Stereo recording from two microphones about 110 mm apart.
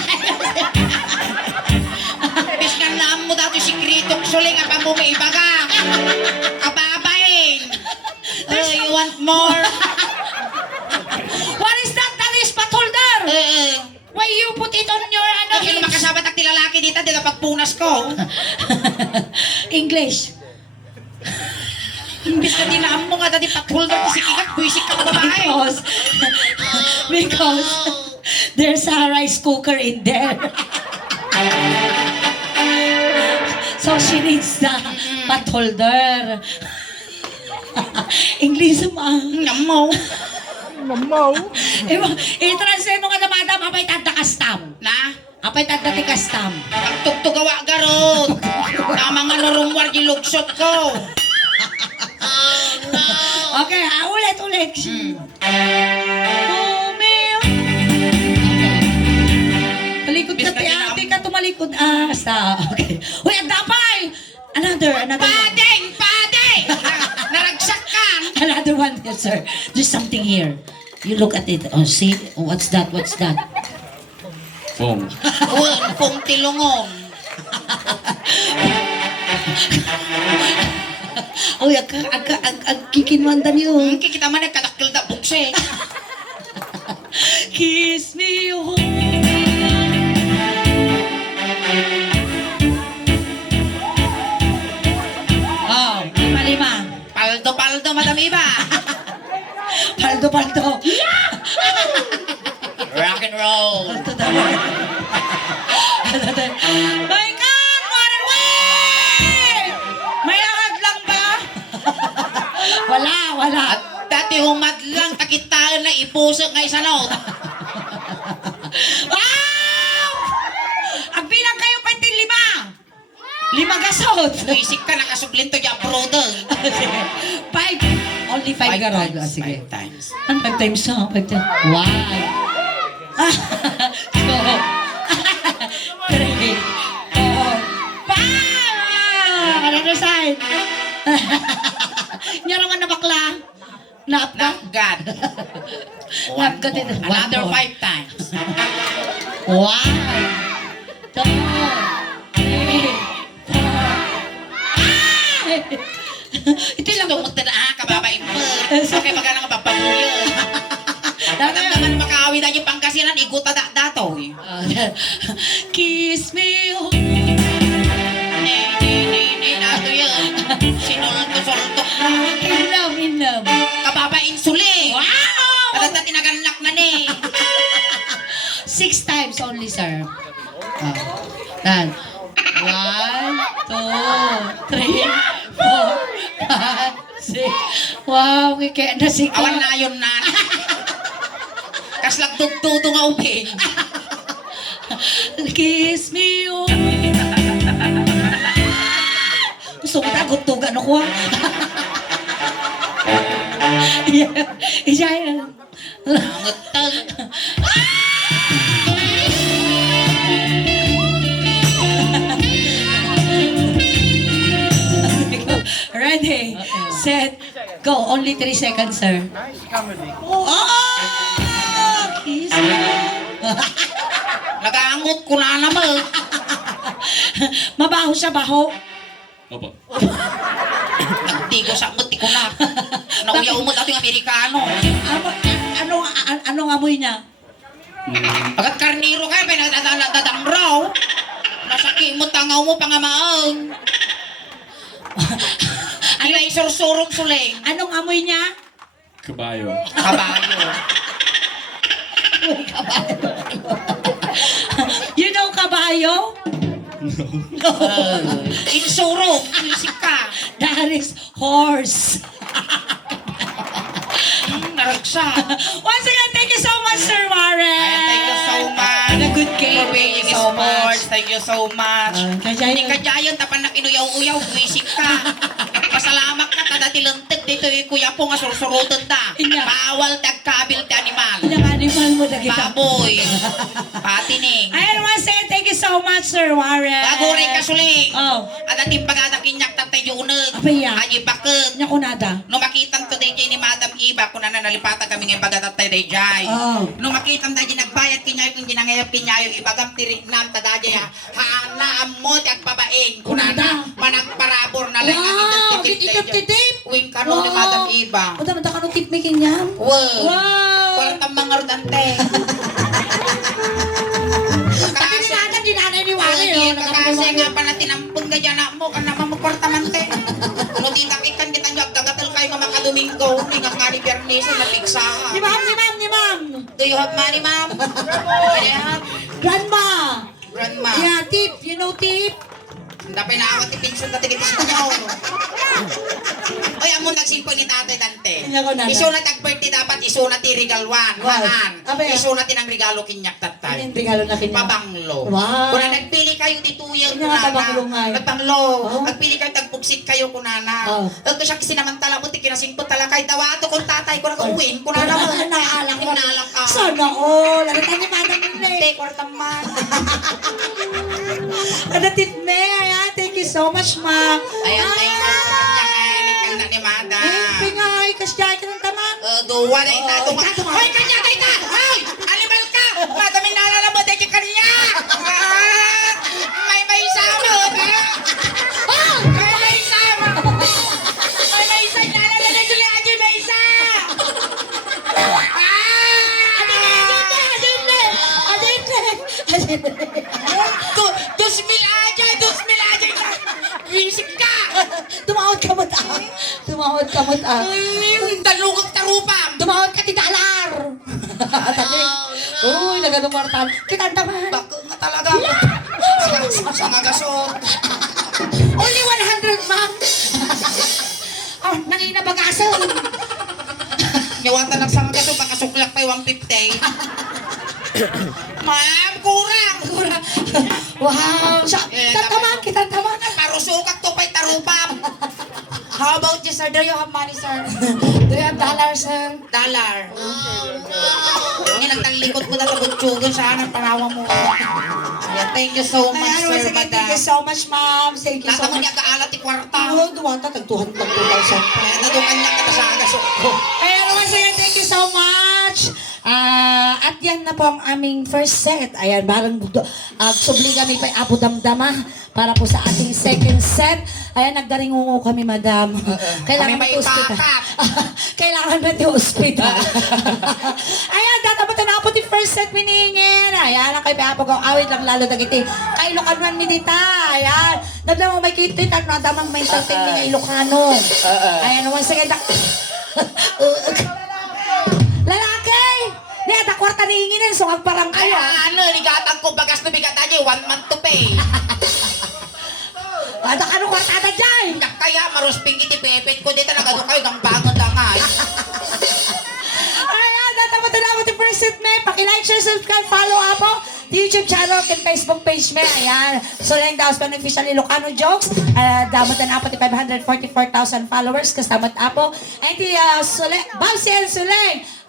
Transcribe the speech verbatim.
Biskan lang mo dati si Kritong Suling ang pamumaiba ka. Kababain. Oh, you want more? What is that? That is potholder. Uh, Why you put it on your ano? Ay, kaya makasabat ang tilalaki dito, di na pagpunas ko. English. Imbis na dinaan mo nga dati potholder, kisikikat, buisik ka babae. Because, because there's a rice cooker in there. So she needs the potholder. English ma. Ngamaw. Ngamaw. I-translate mo nga na madam, apay tanda kastam. Na? Apay tanda ti kastam. Pagtugtugawa garot. Tama nga norumwar yung lugsot ko. Oh, no. Okay, ah, ulit, ulit. Hmm. Oh, Mel. Talikod ka, ate ka tumalikod. Ah, basta. Okay. Uy, ang dapay! Another, another Padeng! One. Padeng! Naragsak ka! Another one, yes, sir. There's something here. You look at it. Oh, see? Oh, what's that? What's that? Pong. Oh, pong tilungong. Uy, ag ag ag ag kikinwanda niyo. Hmm, kikita man nagkatakil na bukse. Kiss me home. Oh, lima. Paldo, paldo, madam iba. Paldo, paldo. Yeah! Rock and roll. Paldo, paldo. My God, what a way! May agad lang ba? Wala, wala. At dati humad lang, takitaan na ipusok ngay sa laot. Wow! Ang bilang kayo pantin lima. Lima gasot. Isik ka, nakasublinto yung brodo. Five. Only five, five garod. Times, sige. Five times. Ano five times? Oh, five times. Wow. So, three, four, five. Another side. Nyaraman na bakla. Naap ka? God. Naap ka din. Another five times. One, two, three, four, five. Ito lang. Tumot na na, kababain mo. Okay, baga nang mapapabuyo. Datam naman makaawi na yung pangkasinan, iguta da dato. Kiss me home. Ne, ne, ne, ne, nato yun. Sinulto-sultok na. In love, in love. Kababain suli. Wow! Alat na tinaganak na ni. Six times only, sir. Oh. Then, one, two, three, four, five, six. Wow, kaya na si Awan na yun na. Kaslag tugtuto nga uping. Kiss me, oh. Gusto ko tagot-tugan ako. Iya yan. Nangutag. Ready, set, go. Only three seconds, sir. Nice comedy. Oh! Kiss me. Nag-aangot ko na naman. Mabaho siya, baho. Opo. Nagtigo sa angot ko na. Nauya umot ating Amerikano. Ano, ano, ano amoy niya? Agat karniro kayo, pinagdadang raw. Nasakimot tangaw mo, pangamaang. Ano ay sursurong suling? Anong amoy niya? Kabayo. Kabayo. Kabayo. You know kabayo? No. No. Insurong. Isip ka. That is horse. Hmm, naragsa. Once again, thank you so much, Sir Warren. Ay, thank you so much. And a good game. For being so sports. Much. Thank you so much. Hindi ka dyan, tapan na kinuyaw-uyaw, buwisik ka. Pasalamat ka, tada tilantik dito yung kuya po nga sursurutan ta. Bawal tagkabil ti animal. Ilang animal mo na kita. Baboy. Patining. I want to say thank you so much, Sir Warren. Baguray ka suling. Oh. At ating pagkatakinyak tatay unag. Apaya. Ay bakit. Nakunada. No makitang today ni Madam Iba, kung nananalipata kami ngayon pagkatatay day jay. Oh. No makitang dahil nagbayad kinyayo kung ginangayap kinyayo ibagam tirinam tadadya ya. Haanaam mo tagpabaing. Kunana managparabor na lang. Wow. Itip-titip. Uwing ka no ni Madam Iba. O dapat ka no tip making yan? Wow. Wow. Para tamang ngarudante. Pati ni Madam, dinanay ni Warren. Kasi nga pala tinampong na dyan mo ka naman magportamante. Ano titakikan kita nyo, agdagatal kayo nga makadomingo. Hindi nga nga ni Biernes na pigsahan. Ni ma'am, ni ma'am, ni ma'am. Do you have money, ma'am? Grandma. Grandma. Yeah, tip. You know tip? Dapat na ako tipinsun na tigitis nyo. Oy, amo nagsimpo ni Tatay Dante. Iso na tag-birthday dapat, iso na ti regalwan. Haan. Iso na tinang regalo kinyak tatay. Anong regalo na kinyak? Pabanglo. Wow. Kung nagpili kayo di tuyang kunana. Nagpanglo. Nagpili kayo, tagpugsit kayo kunana. Ito siya kisinamantala mo, tikinasingpot tala kay tawato kung tatay ko nakauwin. Kunana mo. Naalak ko. Naalak ka. Sana all. Lagatan ni Madam Nule. Te, kwartaman. Adatit me. Thank you so much, ma. Ayan, thank you. Yan na ni Madam. Ay, pingay. Kasyay ka ng taman. Duwa na ita. Hoy, kanya ka ita. Hoy, animal ka. Madam, may naalala mo. Thank you kanya. May may sama. Oh, may may sama. May may isa. Naalala na sila. Ajay, may isa. Ajay, dos mil ajay. Dos mil ajay. Wisik ka. Tumawad ka mo ta. Tumawad ka mo ta. Dalugag tarupam. Tumawad ka ti dalar. Uy, nagadumartan. Kitanda man. Bako nga talaga. Sa magasot. Only one hundred, ma'am. Oh, nangina bagaso. Nyawatan lang sa magaso. Baka suklak tayo one fifty. Ma'am, kurang. Kurang. Wow. Tataman kita, tataman. Karusukak to pa'y tarupam. How about you, sir? Do you have money, sir? Do you have dollar, sir? Dollar. Ang nagtalikot mo na tabutsugan sa anang parawa mo. Yeah, thank you so much, sir, madam. Thank you so much, ma'am. Thank you so much. Nakaman niya kaalat ti kwarta. Oo, duwanta. Tagtuhan pag two thousand. Kaya nadukan niya ka sa agasok ko. Kaya naman, sir, thank you so much. Uh, at yan na po ang aming first set. Ayan, barang uh, subli kami pa apo damdama para po sa ating second set. Ayan, nagdaringungo kami, madam. Uh, uh, Kailangan kami may hospital. Kailangan natin hospital. Ayan, datapot na po yung first set miningin. Ayan, ang kay Papo ko, awit lang lalo dagiti. Kay Ilocanuan mi dita. Ayan, nabla mo may kitit at nadamang may salting uh, uh, ni Ilocano. Uh, uh, Ayan, once again, lalaki! Niya, takwarta ni inginin, so agparang kayo. Ay, ano, ligatang ko, bagas na bigat aja, one month to pay. Ada ka nung kwartada dyan? Kaya, marusping iti pepet ko, di talaga doon kayo, gambangon lang nga. Ayan, natapot na naman yung first set, me. Paki-like, share, subscribe, follow up po. YouTube channel, and Facebook page, me. Ayan. So, lang daw, beneficial Ilocano jokes. Uh, damot na napo, five hundred forty-four thousand followers, kas damot apo. Ay, ti, uh, Sule, Babsi and Suleng.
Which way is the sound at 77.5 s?
Centre (ahead or behind).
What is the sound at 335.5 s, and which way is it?
Speech, 30° right (ahead or behind).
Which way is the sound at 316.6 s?
40° right (ahead or behind).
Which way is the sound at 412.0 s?
40° right (ahead or behind).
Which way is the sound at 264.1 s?
Centre (ahead or behind).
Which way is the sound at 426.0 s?
35° right (ahead or behind).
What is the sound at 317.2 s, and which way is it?
Speech, 10° right (ahead or behind).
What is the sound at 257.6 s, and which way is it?
Speech, 5° right (ahead or behind).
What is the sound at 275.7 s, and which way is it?
A woman's voice, centre (ahead or behind).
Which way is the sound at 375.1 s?
35° right (ahead or behind).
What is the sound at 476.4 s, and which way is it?
A woman's voice, 35° right (ahead or behind).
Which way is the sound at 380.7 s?
55° right (ahead or behind).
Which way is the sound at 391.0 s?
65° right (ahead or behind).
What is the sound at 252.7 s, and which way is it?
Chuckle, centre (ahead or behind).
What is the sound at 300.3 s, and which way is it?
Speech, 40° right (ahead or behind).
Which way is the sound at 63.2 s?
Centre (ahead or behind).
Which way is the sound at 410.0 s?
35° right (ahead or behind).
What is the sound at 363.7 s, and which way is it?
Music, 30° right (ahead or behind).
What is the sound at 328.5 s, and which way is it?
Speech, 35° right (ahead or behind).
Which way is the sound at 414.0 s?
35° right (ahead or behind).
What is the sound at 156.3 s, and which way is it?
Speech, centre (ahead or behind).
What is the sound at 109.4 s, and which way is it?
Crowd, 5° right (ahead or behind).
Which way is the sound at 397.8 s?
50° right (ahead or behind).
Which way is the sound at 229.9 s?
Centre (ahead or behind).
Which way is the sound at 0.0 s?
5° right (ahead or behind).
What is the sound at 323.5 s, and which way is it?
Speech, 35° right (ahead or behind).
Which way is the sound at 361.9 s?
30° right (ahead or behind).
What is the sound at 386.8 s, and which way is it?
Baby cry, 65° right (ahead or behind).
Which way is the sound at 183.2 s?
10° right (ahead or behind).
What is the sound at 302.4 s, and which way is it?
Speech, 45° right (ahead or behind).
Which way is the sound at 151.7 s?
15° right (ahead or behind).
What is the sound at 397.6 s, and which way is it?
Speech, 10° right (ahead or behind).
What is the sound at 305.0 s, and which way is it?
Speech, 45° right (ahead or behind).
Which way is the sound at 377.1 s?
35° right (ahead or behind).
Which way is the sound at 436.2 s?
35° right (ahead or behind).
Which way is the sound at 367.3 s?
30° right (ahead or behind).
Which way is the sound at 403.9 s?
50° right (ahead or behind).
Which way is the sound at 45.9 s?
Centre (ahead or behind).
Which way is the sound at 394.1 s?
50° right (ahead or behind).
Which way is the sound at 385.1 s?
55° right (ahead or behind).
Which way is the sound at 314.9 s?
35° right (ahead or behind).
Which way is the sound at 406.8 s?
50° right (ahead or behind).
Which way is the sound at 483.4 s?
35° right (ahead or behind).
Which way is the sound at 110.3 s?
5° right (ahead or behind).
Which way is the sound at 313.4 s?
35° right (ahead or behind).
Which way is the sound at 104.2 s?
Centre (ahead or behind).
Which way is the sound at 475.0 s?
35° right (ahead or behind).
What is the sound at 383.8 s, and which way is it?
Baby cry, 60° right (ahead or behind).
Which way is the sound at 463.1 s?
40° right (ahead or behind).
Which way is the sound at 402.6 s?
50° right (ahead or behind).